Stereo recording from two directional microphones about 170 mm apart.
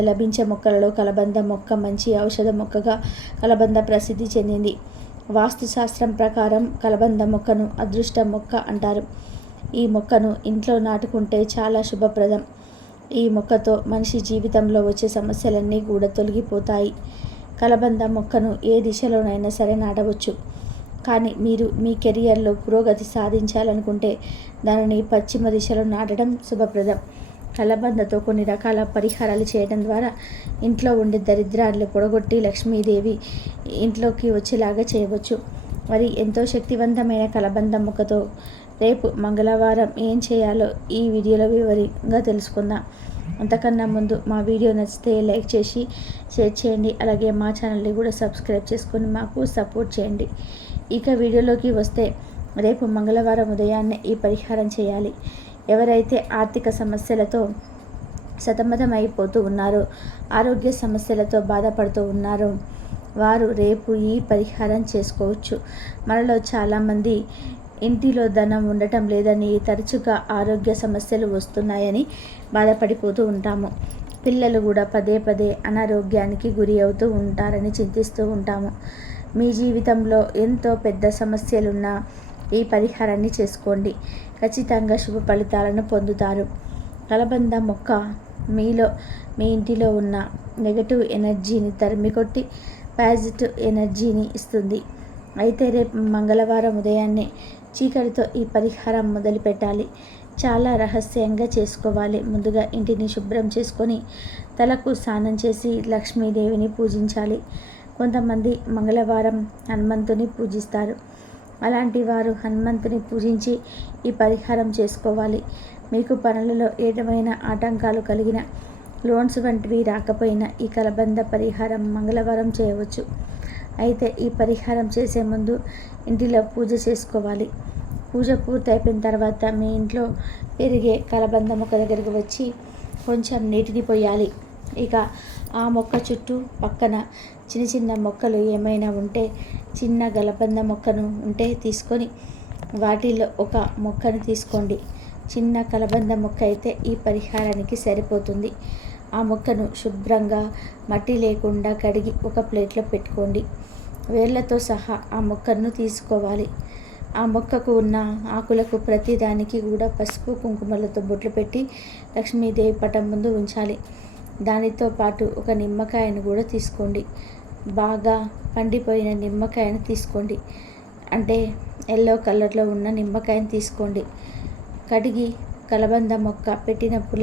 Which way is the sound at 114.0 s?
15° right (ahead or behind).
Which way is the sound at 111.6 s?
15° right (ahead or behind).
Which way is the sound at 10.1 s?
20° right (ahead or behind).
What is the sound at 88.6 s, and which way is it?
A woman's voice, 10° right (ahead or behind).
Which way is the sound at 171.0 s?
25° right (ahead or behind).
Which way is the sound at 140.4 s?
35° right (ahead or behind).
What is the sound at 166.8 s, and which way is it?
A woman's voice, 35° right (ahead or behind).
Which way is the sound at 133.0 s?
25° right (ahead or behind).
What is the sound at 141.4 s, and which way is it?
A woman's voice, 20° right (ahead or behind).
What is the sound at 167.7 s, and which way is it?
A woman's voice, 20° right (ahead or behind).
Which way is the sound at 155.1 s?
20° right (ahead or behind).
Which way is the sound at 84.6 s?
10° right (ahead or behind).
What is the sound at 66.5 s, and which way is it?
A woman's voice, 15° right (ahead or behind).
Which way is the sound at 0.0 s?
20° right (ahead or behind).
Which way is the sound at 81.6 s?
10° right (ahead or behind).